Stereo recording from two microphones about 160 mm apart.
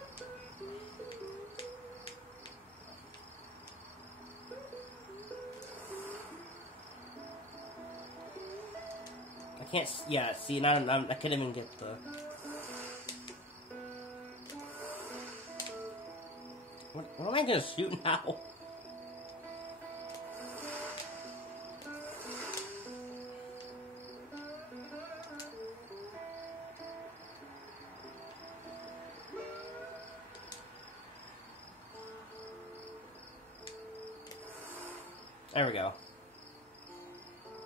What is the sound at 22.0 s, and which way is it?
Music, 10° left (ahead or behind).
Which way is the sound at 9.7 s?
35° left (ahead or behind).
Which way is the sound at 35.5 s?
35° left (ahead or behind).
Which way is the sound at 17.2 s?
35° left (ahead or behind).